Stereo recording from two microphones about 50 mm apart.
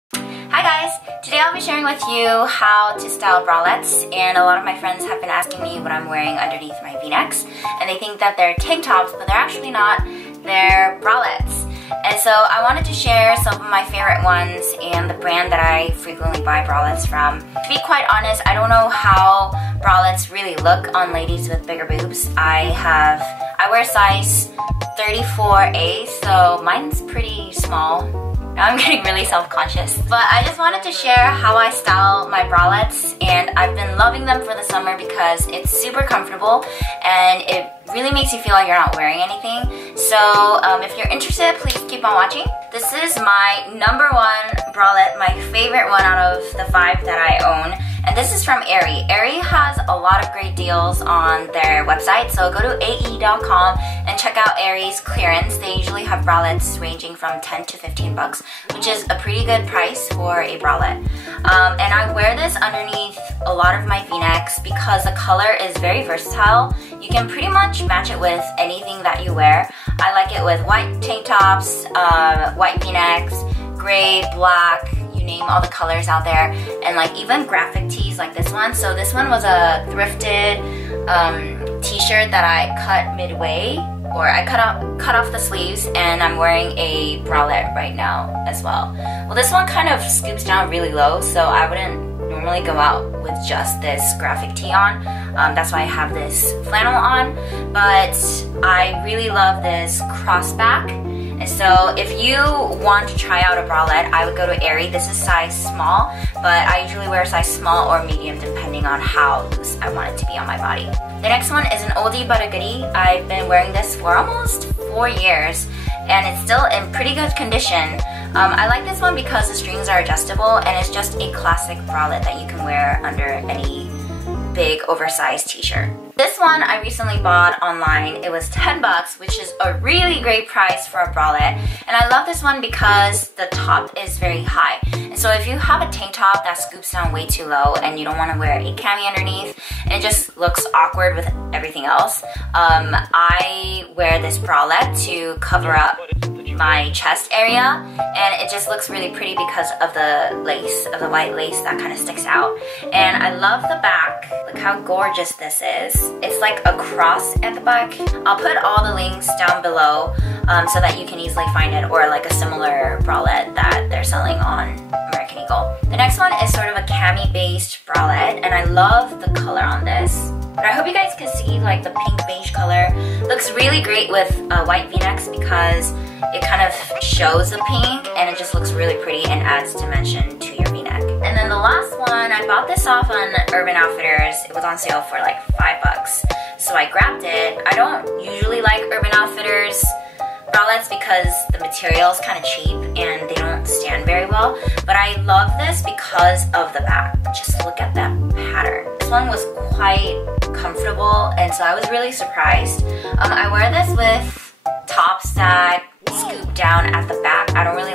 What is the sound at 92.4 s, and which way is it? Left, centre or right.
Speech, centre.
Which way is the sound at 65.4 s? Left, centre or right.
Left.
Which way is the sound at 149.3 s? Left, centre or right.
Centre.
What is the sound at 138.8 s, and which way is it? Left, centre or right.
Speech, centre.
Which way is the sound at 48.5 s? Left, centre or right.
Centre.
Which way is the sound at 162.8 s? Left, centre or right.
Centre.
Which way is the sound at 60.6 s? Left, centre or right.
Centre.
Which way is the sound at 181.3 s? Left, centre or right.
Centre.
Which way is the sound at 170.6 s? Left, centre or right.
Centre.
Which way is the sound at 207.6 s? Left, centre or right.
Centre.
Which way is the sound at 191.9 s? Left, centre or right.
Centre.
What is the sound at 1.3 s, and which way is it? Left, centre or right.
A woman's voice, centre.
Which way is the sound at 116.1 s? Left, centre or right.
Centre.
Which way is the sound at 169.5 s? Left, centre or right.
Centre.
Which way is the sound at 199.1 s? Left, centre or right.
Left.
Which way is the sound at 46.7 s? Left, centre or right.
Centre.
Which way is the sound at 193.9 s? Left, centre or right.
Centre.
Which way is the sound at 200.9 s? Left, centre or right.
Centre.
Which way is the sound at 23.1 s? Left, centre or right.
Centre.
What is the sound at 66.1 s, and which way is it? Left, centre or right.
Speech, centre.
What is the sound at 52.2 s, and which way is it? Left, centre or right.
Speech, centre.